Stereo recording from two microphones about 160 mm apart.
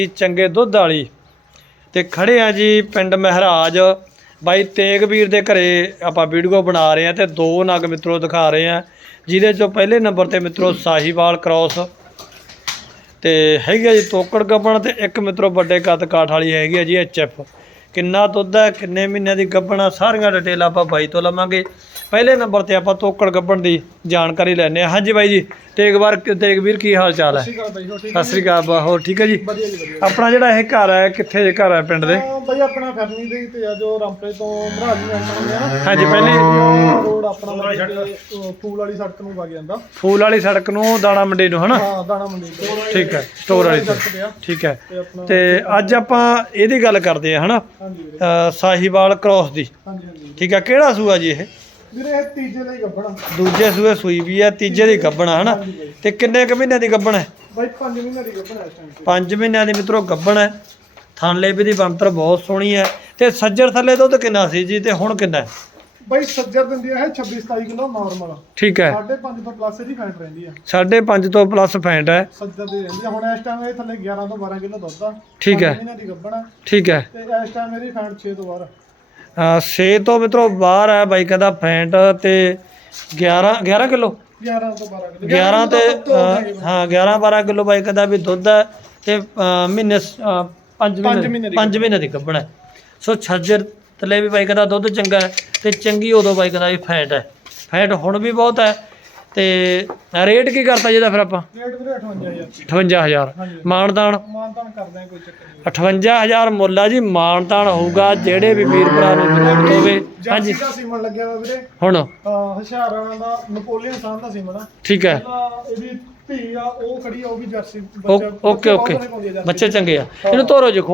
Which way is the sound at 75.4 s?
5° right (ahead or behind).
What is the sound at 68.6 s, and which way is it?
Speech, 10° right (ahead or behind).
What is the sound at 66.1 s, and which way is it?
Speech, 80° right.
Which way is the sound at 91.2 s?
30° right (ahead or behind).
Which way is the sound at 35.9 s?
10° right (ahead or behind).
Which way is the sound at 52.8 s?
30° left (ahead or behind).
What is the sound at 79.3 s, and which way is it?
Speech, 5° right (ahead or behind).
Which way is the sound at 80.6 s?
5° right (ahead or behind).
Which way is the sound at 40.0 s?
10° right (ahead or behind).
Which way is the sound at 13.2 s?
5° right (ahead or behind).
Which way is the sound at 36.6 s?
40° right (ahead or behind).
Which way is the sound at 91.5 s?
Centre (ahead or behind).